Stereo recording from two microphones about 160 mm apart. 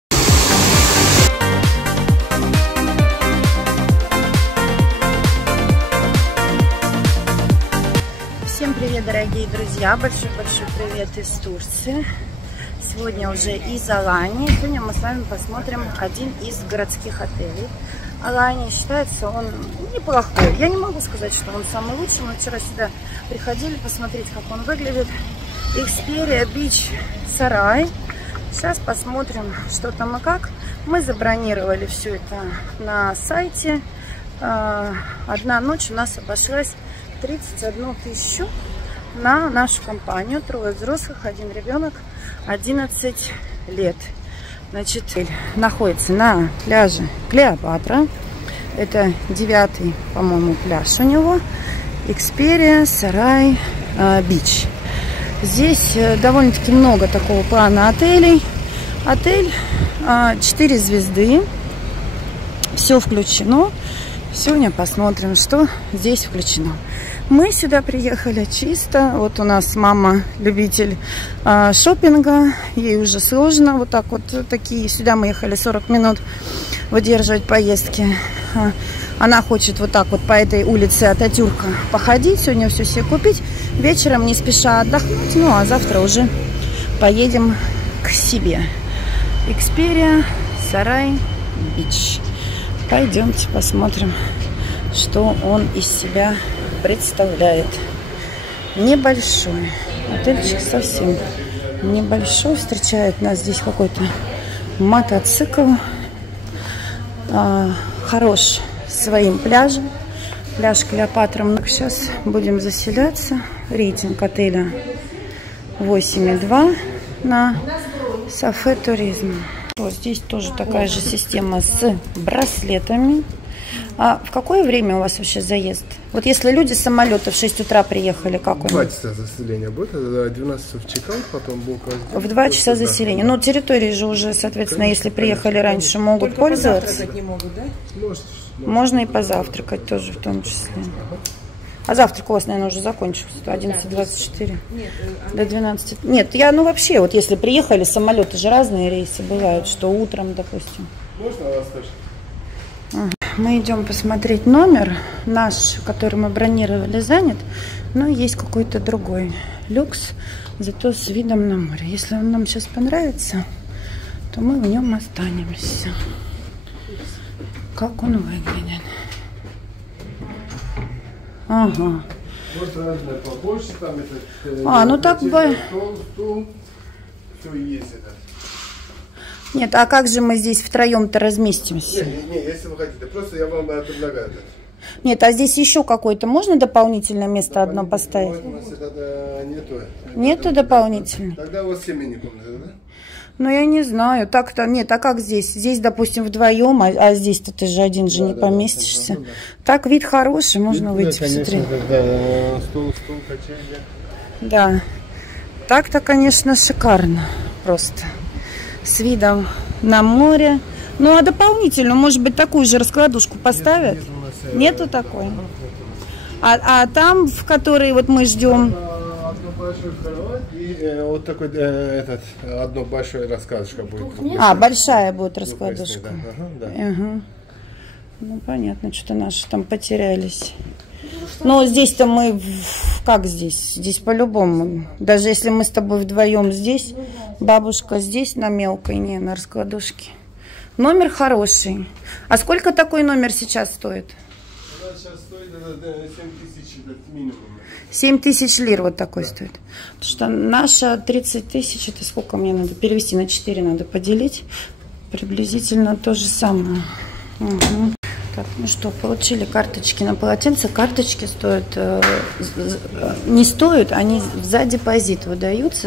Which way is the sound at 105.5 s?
35° left (ahead or behind).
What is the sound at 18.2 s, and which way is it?
Speech, 10° left (ahead or behind).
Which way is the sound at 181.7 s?
40° left (ahead or behind).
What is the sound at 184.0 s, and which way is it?
A woman's voice, 20° left (ahead or behind).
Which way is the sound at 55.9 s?
20° left (ahead or behind).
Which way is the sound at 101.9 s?
30° left (ahead or behind).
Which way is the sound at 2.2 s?
Centre (ahead or behind).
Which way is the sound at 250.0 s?
45° left (ahead or behind).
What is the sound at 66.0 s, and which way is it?
Speech, 30° left (ahead or behind).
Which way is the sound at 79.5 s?
30° left (ahead or behind).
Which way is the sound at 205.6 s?
10° left (ahead or behind).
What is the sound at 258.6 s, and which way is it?
A woman's voice, 25° left (ahead or behind).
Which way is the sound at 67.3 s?
10° left (ahead or behind).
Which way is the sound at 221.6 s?
90° left.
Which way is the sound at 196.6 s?
60° left (ahead or behind).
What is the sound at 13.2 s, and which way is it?
Speech, 5° left (ahead or behind).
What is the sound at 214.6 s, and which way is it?
Speech, 45° left (ahead or behind).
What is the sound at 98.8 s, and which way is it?
A woman's voice, 20° left (ahead or behind).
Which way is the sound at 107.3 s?
30° left (ahead or behind).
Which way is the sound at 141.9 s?
20° left (ahead or behind).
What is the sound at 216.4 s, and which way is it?
Speech, 40° left (ahead or behind).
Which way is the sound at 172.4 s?
50° left (ahead or behind).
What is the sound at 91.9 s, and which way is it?
Speech, 40° left (ahead or behind).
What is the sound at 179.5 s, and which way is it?
Speech, 20° left (ahead or behind).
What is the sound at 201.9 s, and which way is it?
Speech, 45° right (ahead or behind).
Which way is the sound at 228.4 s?
50° left (ahead or behind).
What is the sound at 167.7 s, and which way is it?
A woman's voice, 30° left (ahead or behind).